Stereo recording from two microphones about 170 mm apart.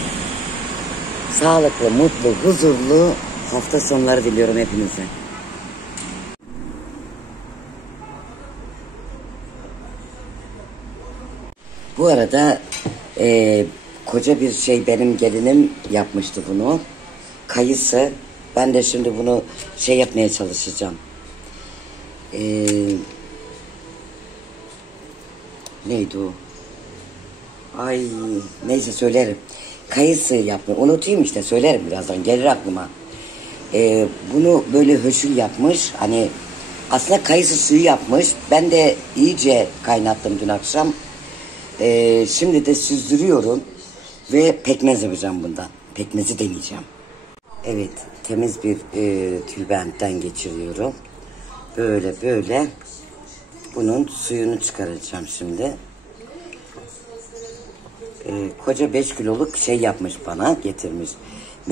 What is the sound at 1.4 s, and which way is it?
Speech, 5° left (ahead or behind).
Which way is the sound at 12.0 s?
30° right (ahead or behind).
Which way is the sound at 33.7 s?
20° right (ahead or behind).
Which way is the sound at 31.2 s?
10° right (ahead or behind).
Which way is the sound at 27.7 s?
Centre (ahead or behind).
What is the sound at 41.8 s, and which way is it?
A man's voice, 15° right (ahead or behind).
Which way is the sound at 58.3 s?
5° right (ahead or behind).